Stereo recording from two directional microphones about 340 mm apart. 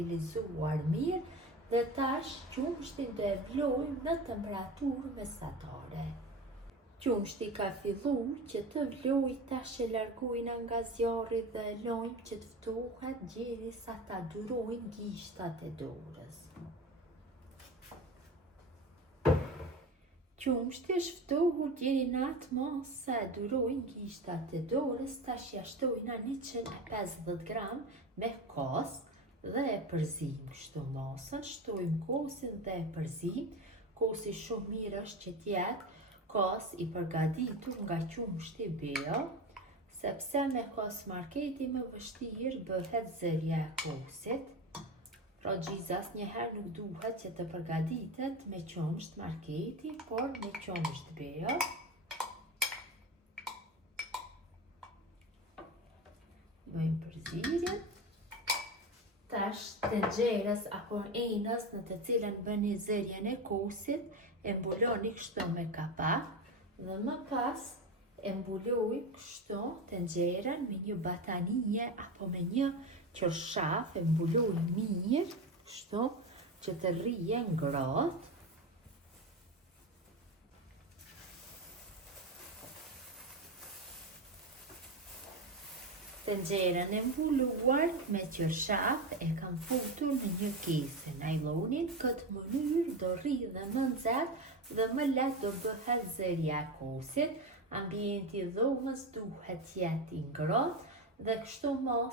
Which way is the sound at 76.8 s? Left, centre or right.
Centre.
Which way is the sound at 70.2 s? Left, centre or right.
Right.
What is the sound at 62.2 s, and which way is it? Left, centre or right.
A woman's voice, right.